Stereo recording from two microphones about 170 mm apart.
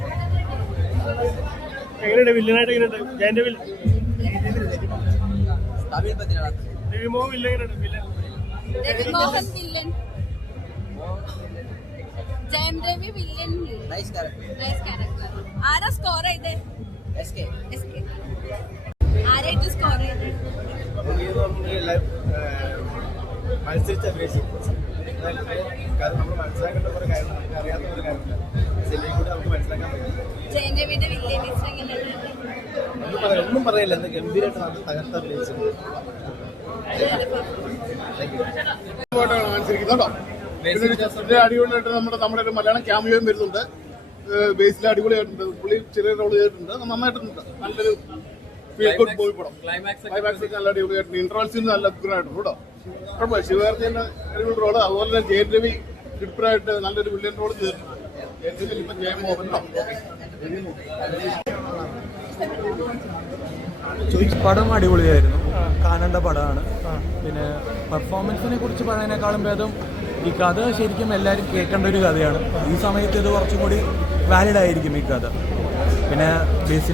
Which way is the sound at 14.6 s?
35° left (ahead or behind).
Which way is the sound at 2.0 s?
10° left (ahead or behind).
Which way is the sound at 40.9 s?
10° left (ahead or behind).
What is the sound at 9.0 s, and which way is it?
A woman's voice, 30° left (ahead or behind).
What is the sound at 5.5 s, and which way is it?
Music, 15° left (ahead or behind).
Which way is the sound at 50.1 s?
10° left (ahead or behind).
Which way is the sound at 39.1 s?
15° left (ahead or behind).